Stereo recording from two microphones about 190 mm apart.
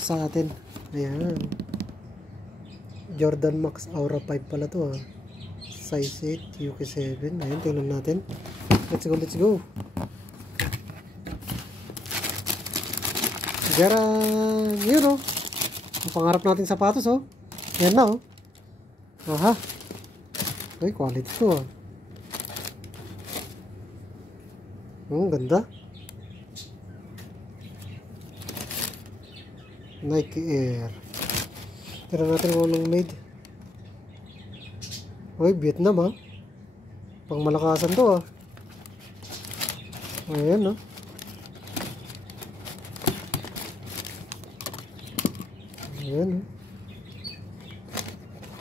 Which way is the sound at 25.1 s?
Centre (ahead or behind).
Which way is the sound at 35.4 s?
5° left (ahead or behind).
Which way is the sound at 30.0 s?
5° right (ahead or behind).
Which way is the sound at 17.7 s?
25° right (ahead or behind).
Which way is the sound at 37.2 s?
Centre (ahead or behind).